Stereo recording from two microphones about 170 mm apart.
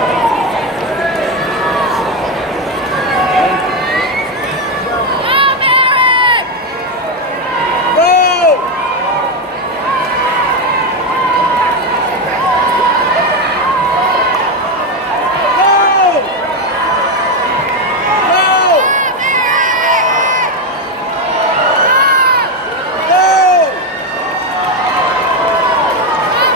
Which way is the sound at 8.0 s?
70° left (ahead or behind).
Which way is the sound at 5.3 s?
30° right (ahead or behind).